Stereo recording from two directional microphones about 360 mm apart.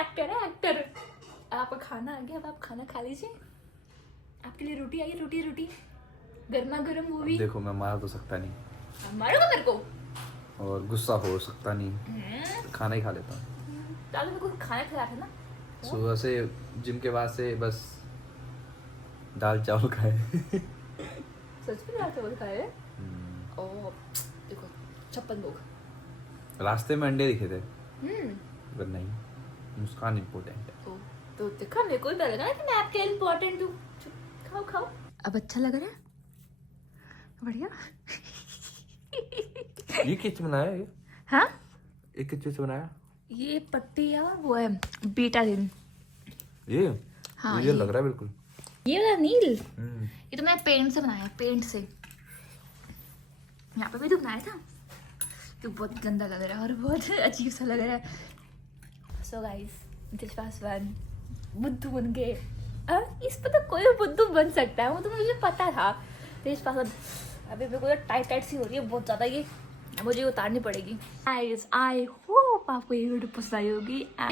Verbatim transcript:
Actor है actor. आपका खाना आ गया, अब आप खाना खा लीजिए। आपके लिए रोटी आई, रोटी रोटी गर्मा गर्म। वो भी देखो, मैं मार तो सकता नहीं। मारोगा मेरे को? और गुस्सा हो सकता नहीं, खाना ही खा लेता हूँ। तो मेरे को खाना खिला था ना सुबह से, जिम के बाद से बस दाल चावल खाए। सच में दाल चावल खाए? ओ देखो छप्पन लोग रास्ते में अंडे दिखे थे, पर नहीं, मुस्कान इम्पोर्टेंट है। तो देखा, मेरे को भी लगा ना कि मैं आपके इम्पोर्टेंट हूँ। खाओ खाओ। अब अच्छा लग रहा है? बढ़िया। ये किस बनाया है? हाँ, ये किस बनाया? ये पट्टिया वो है बीटाडिन। ये हाँ, ये लग रहा है बिल्कुल। ये वाला नील, ये तो मैं पेंट से बनाया, पेंट से। यहाँ पे भी तो बनाया था, तो बहुत गंदा लग रहा है और बहुत अजीब सा लग रहा है। So guys, this was one बुद्धू बन गए। इस पर तो कोई बुद्धू बन सकता है, वो तो मुझे पता था। दिस वाज अभी मेरे को टाइट टाइट सी हो रही है बहुत ज़्यादा, ये मुझे उतारनी पड़ेगी। गाइस, आई होप आपको ये वीडियो पसंद आई होगी।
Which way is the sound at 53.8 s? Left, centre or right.
Centre.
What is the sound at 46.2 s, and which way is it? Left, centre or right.
Chewing, centre.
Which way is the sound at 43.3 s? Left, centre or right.
Left.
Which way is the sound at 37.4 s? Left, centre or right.
Centre.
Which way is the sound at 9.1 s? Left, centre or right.
Left.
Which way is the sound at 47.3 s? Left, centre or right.
Centre.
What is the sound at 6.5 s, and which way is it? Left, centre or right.
Speech, left.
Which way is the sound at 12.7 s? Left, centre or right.
Centre.